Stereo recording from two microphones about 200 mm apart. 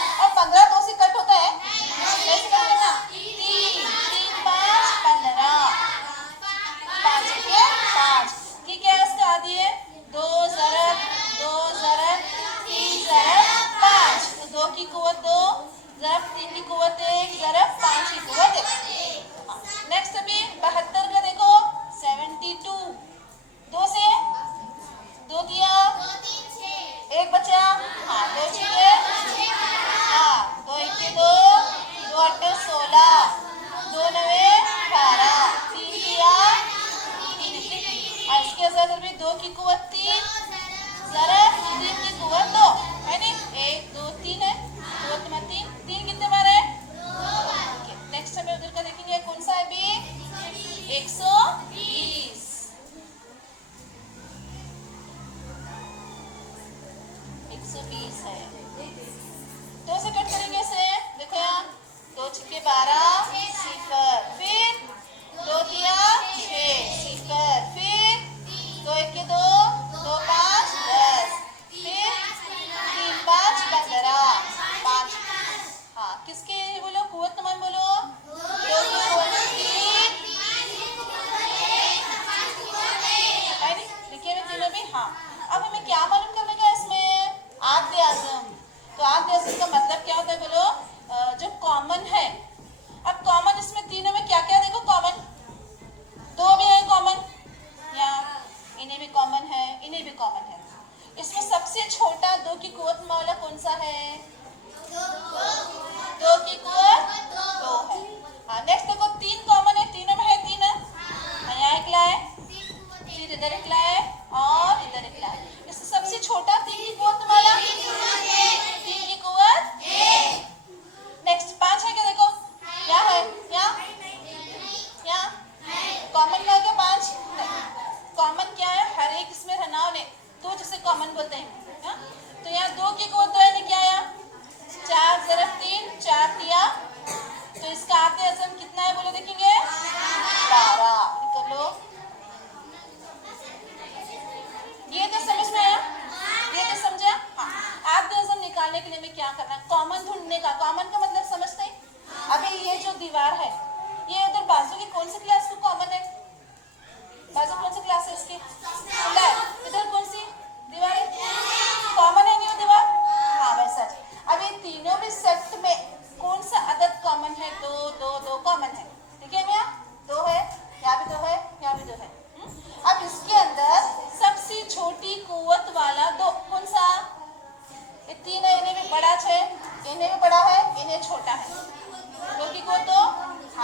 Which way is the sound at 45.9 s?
30° left (ahead or behind).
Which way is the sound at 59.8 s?
30° left (ahead or behind).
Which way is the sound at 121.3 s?
30° left (ahead or behind).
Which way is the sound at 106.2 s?
30° left (ahead or behind).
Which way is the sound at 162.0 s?
30° left (ahead or behind).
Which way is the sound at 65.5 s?
30° left (ahead or behind).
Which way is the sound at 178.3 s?
30° left (ahead or behind).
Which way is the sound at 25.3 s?
30° left (ahead or behind).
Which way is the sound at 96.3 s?
30° left (ahead or behind).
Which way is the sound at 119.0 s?
30° left (ahead or behind).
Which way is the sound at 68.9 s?
30° left (ahead or behind).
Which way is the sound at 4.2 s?
30° left (ahead or behind).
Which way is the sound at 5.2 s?
30° left (ahead or behind).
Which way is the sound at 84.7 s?
30° left (ahead or behind).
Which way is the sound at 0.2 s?
30° left (ahead or behind).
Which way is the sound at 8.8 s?
30° left (ahead or behind).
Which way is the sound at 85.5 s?
30° left (ahead or behind).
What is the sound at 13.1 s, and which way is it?
Child singing, 30° left (ahead or behind).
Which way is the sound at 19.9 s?
30° left (ahead or behind).